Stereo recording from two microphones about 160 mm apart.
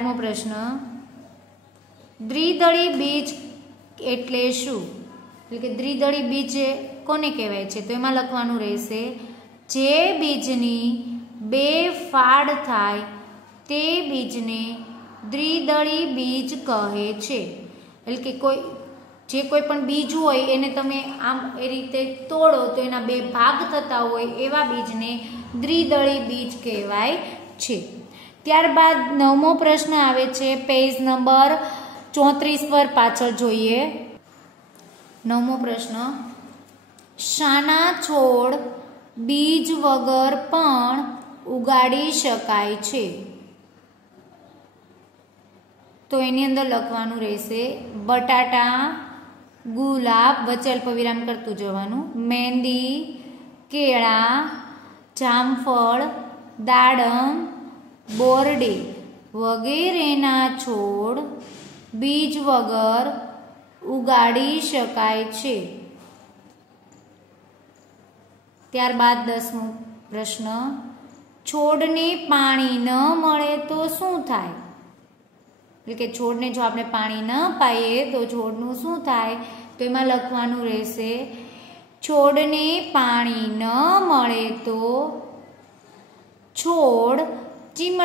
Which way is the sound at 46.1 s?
50° right (ahead or behind).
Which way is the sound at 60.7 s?
40° right (ahead or behind).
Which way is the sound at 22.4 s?
55° right (ahead or behind).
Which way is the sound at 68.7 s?
55° right (ahead or behind).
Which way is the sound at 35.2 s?
50° right (ahead or behind).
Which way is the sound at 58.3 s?
50° right (ahead or behind).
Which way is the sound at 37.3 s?
50° right (ahead or behind).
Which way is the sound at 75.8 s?
55° right (ahead or behind).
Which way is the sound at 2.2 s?
50° right (ahead or behind).